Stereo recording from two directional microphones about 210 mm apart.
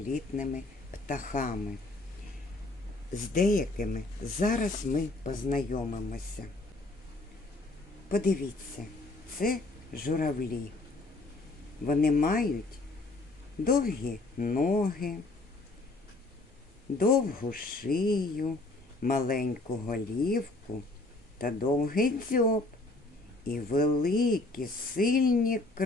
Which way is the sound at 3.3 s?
40° left (ahead or behind).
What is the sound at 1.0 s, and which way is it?
Speech, 40° left (ahead or behind).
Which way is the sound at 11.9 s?
45° left (ahead or behind).